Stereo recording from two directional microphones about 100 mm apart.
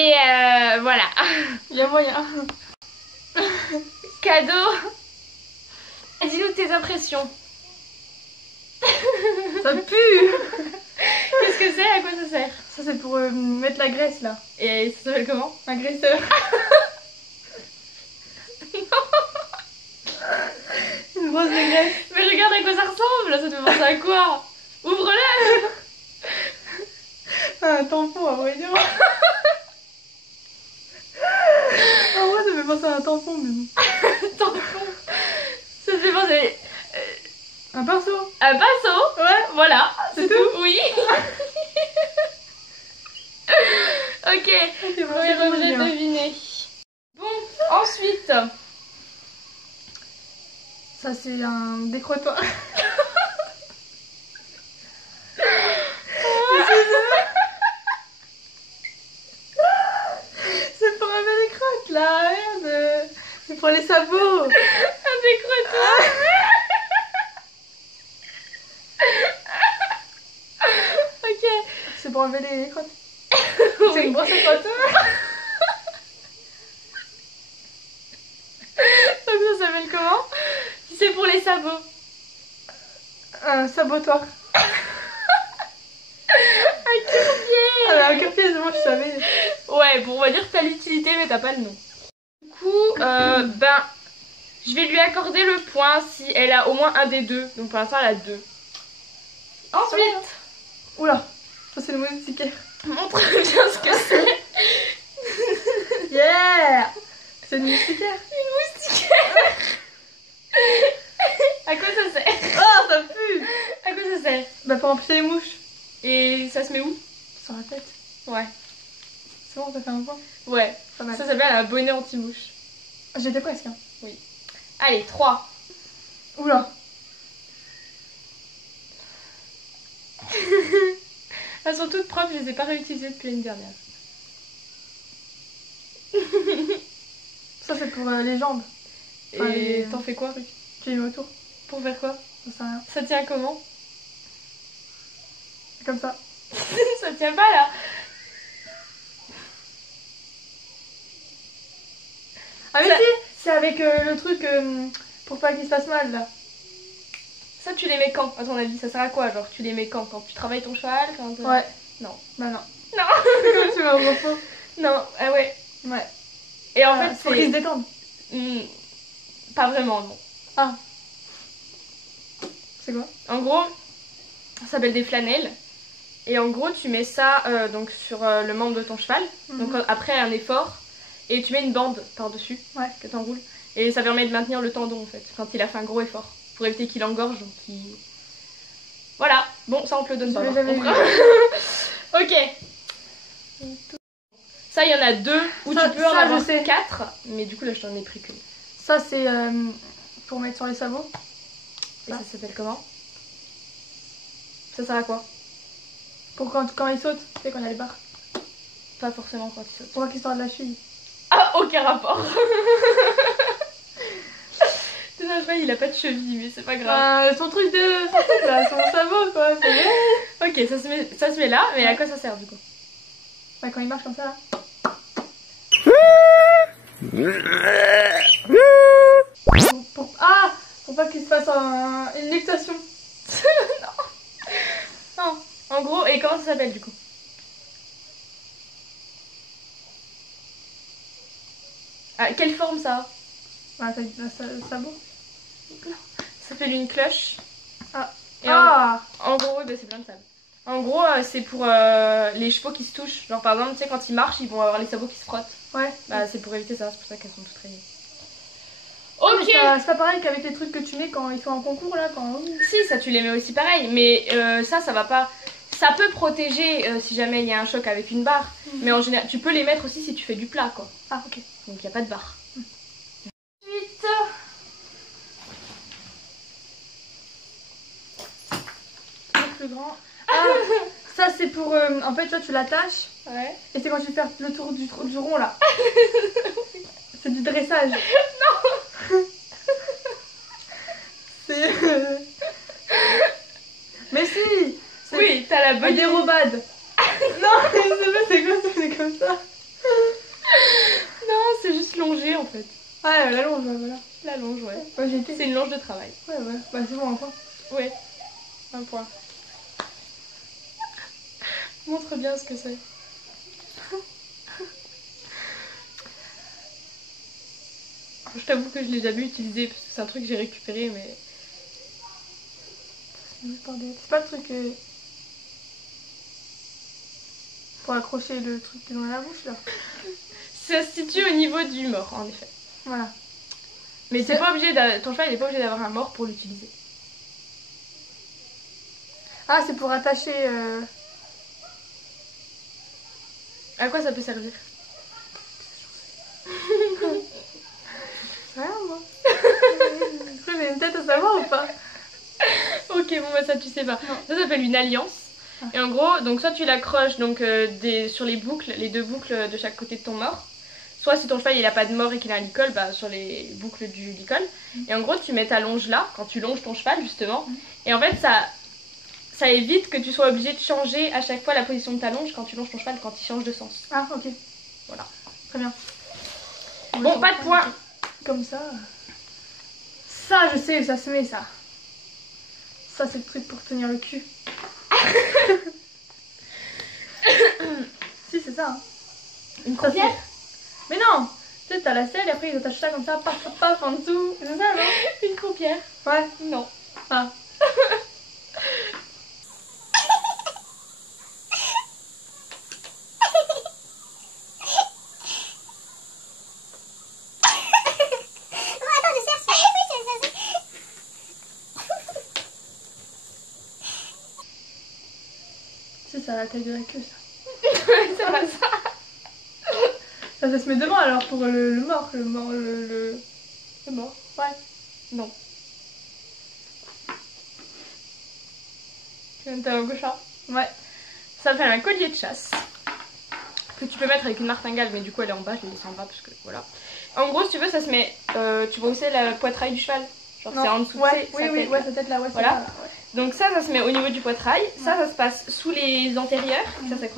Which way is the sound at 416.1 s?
20° left (ahead or behind).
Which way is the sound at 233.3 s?
25° right (ahead or behind).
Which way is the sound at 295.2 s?
25° right (ahead or behind).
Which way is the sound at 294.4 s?
30° left (ahead or behind).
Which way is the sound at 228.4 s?
20° left (ahead or behind).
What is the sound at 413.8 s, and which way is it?
Fowl, 15° right (ahead or behind).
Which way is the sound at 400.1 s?
15° right (ahead or behind).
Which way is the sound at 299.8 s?
40° left (ahead or behind).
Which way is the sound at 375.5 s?
20° left (ahead or behind).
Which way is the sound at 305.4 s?
20° right (ahead or behind).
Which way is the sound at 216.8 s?
30° left (ahead or behind).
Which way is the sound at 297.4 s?
20° left (ahead or behind).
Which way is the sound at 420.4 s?
25° left (ahead or behind).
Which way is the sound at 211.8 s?
20° right (ahead or behind).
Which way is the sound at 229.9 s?
30° left (ahead or behind).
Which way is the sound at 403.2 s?
15° right (ahead or behind).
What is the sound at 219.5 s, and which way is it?
Speech, 30° right (ahead or behind).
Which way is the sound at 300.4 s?
40° right (ahead or behind).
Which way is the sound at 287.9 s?
25° right (ahead or behind).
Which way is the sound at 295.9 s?
25° left (ahead or behind).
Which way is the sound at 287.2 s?
20° left (ahead or behind).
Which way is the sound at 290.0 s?
25° right (ahead or behind).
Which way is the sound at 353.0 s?
10° right (ahead or behind).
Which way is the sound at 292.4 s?
30° right (ahead or behind).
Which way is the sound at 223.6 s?
30° left (ahead or behind).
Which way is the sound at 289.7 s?
25° right (ahead or behind).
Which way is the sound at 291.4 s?
35° left (ahead or behind).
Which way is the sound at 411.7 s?
15° right (ahead or behind).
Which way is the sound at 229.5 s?
Centre (ahead or behind).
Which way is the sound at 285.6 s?
25° right (ahead or behind).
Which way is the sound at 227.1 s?
20° left (ahead or behind).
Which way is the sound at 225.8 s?
20° left (ahead or behind).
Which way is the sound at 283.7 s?
30° left (ahead or behind).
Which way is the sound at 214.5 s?
25° right (ahead or behind).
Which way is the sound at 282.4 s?
25° left (ahead or behind).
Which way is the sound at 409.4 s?
10° right (ahead or behind).